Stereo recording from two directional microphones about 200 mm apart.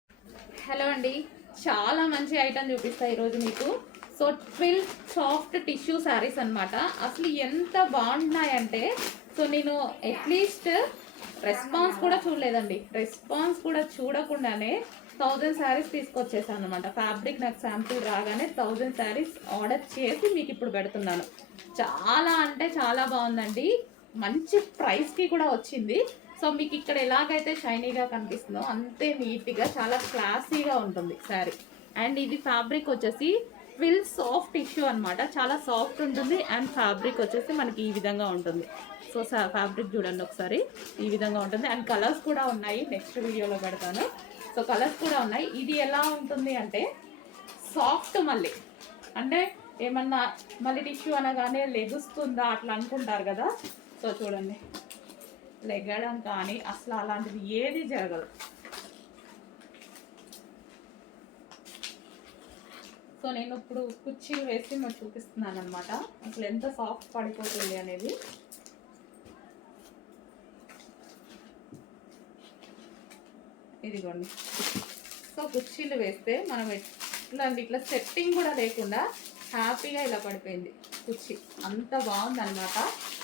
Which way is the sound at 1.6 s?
20° left (ahead or behind).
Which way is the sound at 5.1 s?
20° left (ahead or behind).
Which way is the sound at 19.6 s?
20° left (ahead or behind).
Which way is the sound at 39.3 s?
25° left (ahead or behind).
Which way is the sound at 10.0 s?
20° left (ahead or behind).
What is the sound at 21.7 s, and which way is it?
A woman's voice, 25° left (ahead or behind).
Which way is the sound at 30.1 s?
20° left (ahead or behind).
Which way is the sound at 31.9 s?
25° left (ahead or behind).